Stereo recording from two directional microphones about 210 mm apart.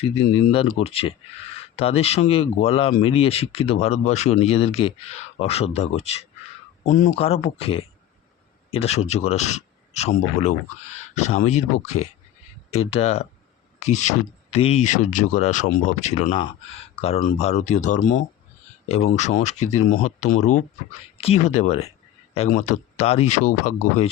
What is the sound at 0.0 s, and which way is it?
Speech, 25° left (ahead or behind).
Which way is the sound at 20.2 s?
35° left (ahead or behind).